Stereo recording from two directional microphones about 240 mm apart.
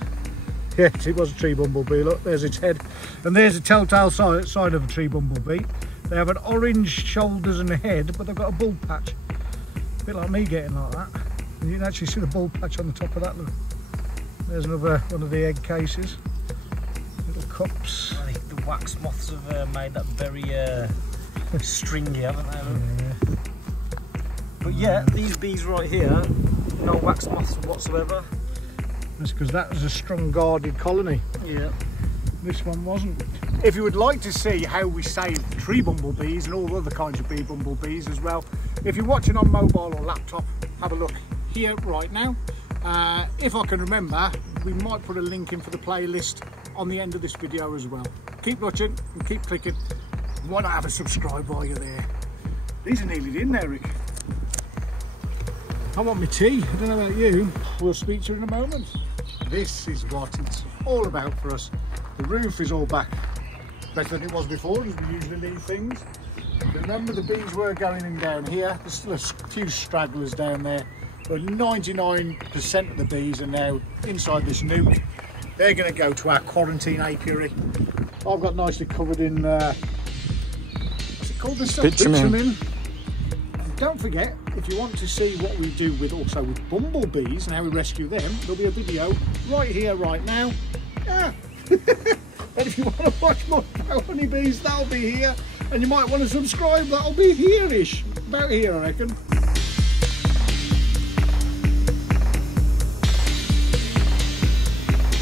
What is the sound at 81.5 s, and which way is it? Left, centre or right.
Speech, centre.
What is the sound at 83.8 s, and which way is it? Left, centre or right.
Speech, right.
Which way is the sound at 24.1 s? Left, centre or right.
Centre.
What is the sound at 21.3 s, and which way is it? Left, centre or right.
Speech, centre.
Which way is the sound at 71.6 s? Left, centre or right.
Right.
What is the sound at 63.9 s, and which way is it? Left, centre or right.
Speech, right.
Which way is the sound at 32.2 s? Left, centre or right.
Centre.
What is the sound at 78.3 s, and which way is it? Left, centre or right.
Speech, right.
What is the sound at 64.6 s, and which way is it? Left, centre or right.
Speech, right.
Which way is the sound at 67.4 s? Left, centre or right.
Centre.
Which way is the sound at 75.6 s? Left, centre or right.
Right.